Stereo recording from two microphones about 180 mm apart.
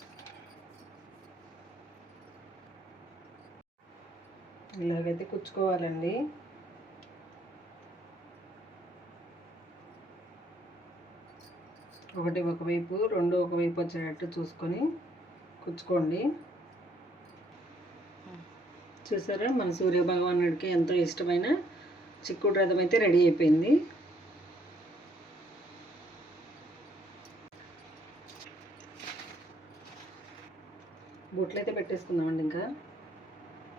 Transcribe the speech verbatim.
ఇలాగైతే కుచ్చుకోవాలండి. ఒకటి ఒకవైపు, రెండు ఒకవైపు వచ్చేటట్టు చూసుకొని కుచ్చుకోండి. చూసారా, మన సూర్యభగవానుడికి ఎంతో ఇష్టమైన చిక్కుడు రథం అయితే రెడీ అయిపోయింది. బొట్లు అయితే పెట్టేసుకుందామండి. ఇంకా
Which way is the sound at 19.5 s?
65° left (ahead or behind).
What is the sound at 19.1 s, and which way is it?
Speech, 40° left (ahead or behind).